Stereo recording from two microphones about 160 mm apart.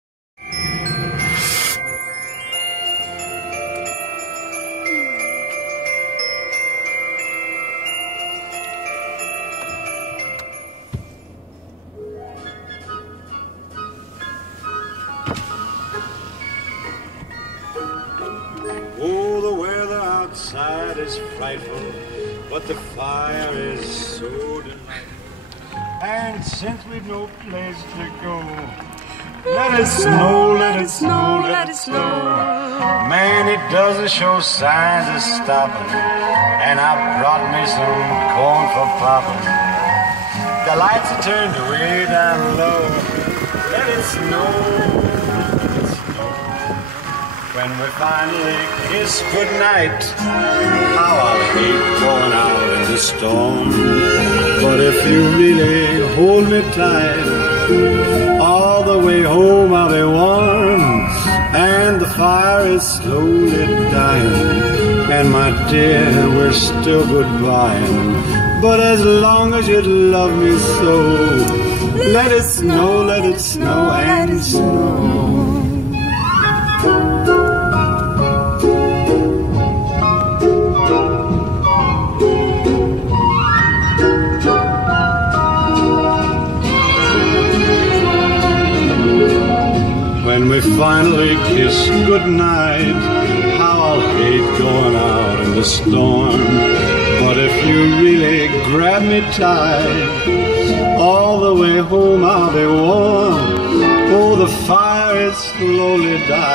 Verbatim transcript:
Outside is frightful, but the fire is so delightful. And since we've no place to go, let it snow, let it snow, let it snow. Man, it doesn't show signs of stopping, and I brought me some corn for popping. The lights are turned way down low. Let it snow. When we finally kiss goodnight, how I'll hate going out in the storm. But if you really hold me tight, all the way home I'll be warm. And the fire is slowly dying, and my dear, we're still goodbying. But as long as you love me so, let it snow, let it snow and snow. When we finally kiss goodnight, how I'll hate going out in the storm. But if you really grab me tight, all the way home I'll be warm. Oh, the fire is slowly dying.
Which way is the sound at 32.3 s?
40° right (ahead or behind).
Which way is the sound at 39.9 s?
30° right (ahead or behind).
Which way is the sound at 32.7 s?
45° right (ahead or behind).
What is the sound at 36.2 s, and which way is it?
Music, 45° right (ahead or behind).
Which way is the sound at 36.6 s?
45° right (ahead or behind).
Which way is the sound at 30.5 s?
20° right (ahead or behind).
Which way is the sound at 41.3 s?
40° right (ahead or behind).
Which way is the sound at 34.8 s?
40° right (ahead or behind).